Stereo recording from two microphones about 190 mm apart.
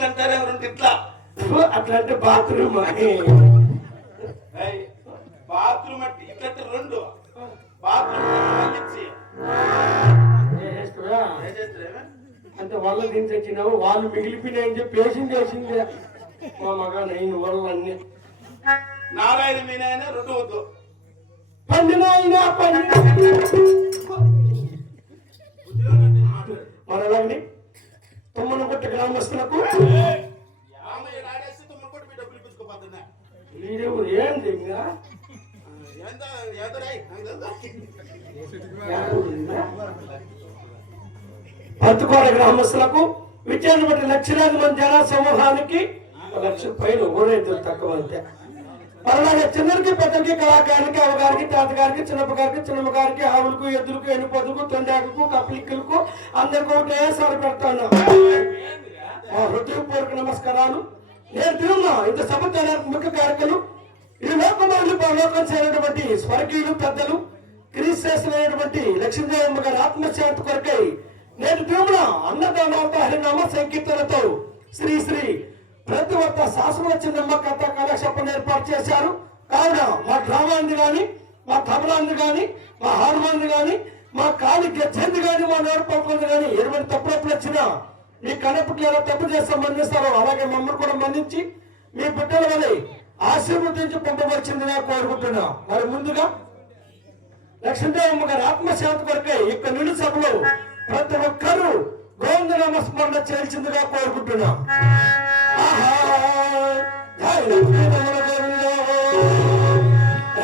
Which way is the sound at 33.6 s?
40° right (ahead or behind).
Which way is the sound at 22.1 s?
45° right (ahead or behind).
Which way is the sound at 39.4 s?
45° right (ahead or behind).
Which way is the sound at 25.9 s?
45° right (ahead or behind).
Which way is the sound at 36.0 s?
20° left (ahead or behind).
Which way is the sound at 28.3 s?
45° right (ahead or behind).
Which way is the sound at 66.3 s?
45° right (ahead or behind).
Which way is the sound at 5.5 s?
45° right (ahead or behind).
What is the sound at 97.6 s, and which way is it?
A man's voice, 45° right (ahead or behind).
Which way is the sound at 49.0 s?
45° right (ahead or behind).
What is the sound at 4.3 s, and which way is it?
Chuckle, 45° right (ahead or behind).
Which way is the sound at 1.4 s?
45° right (ahead or behind).